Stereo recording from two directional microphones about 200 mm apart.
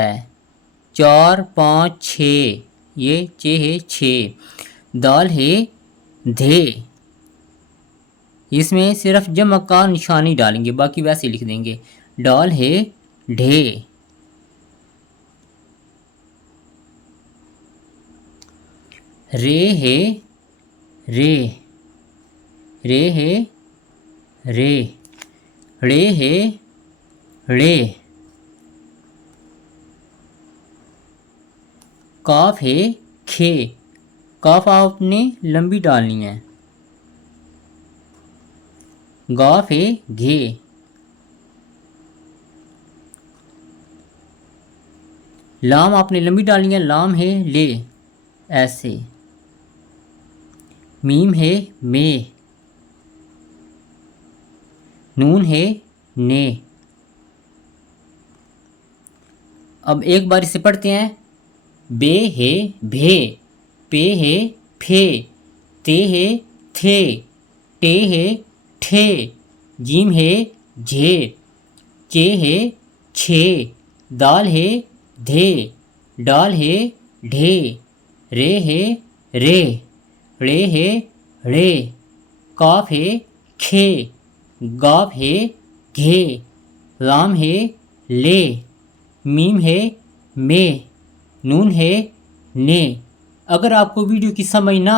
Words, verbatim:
है। चार पाँच छः, ये चे है छः। दाल है धे, इसमें सिर्फ जमा का निशान ही डालेंगे, बाकी वैसे लिख देंगे। डाल है ढे। रे है रे, रे है रे। रे है रे। काफ है खे, काफ आपने लंबी डालनी है। गाफ है घे। लाम आपने लंबी डालनी है, लाम है ले ऐसे। मीम है मे। नून है ने। अब एक बार इसे पढ़ते हैं। बे है भे, पे है फे, ते है थे, टे है ठे, जीम है झे, चे है छे, दाल है धे, डाल है ढे, रे है रे, रे है रे, काफ है खे, गाफ है घे, लाम है ले, मीम है मे, नून है ने। अगर आपको वीडियो की समझ ना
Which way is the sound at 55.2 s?
60° left (ahead or behind).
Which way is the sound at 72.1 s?
35° left (ahead or behind).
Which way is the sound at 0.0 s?
55° left (ahead or behind).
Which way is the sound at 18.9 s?
50° left (ahead or behind).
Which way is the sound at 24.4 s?
65° left (ahead or behind).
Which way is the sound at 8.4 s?
55° left (ahead or behind).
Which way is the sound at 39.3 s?
60° left (ahead or behind).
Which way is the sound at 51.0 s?
60° left (ahead or behind).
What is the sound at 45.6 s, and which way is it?
Speech, 60° left (ahead or behind).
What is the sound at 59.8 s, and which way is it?
Speech, 55° left (ahead or behind).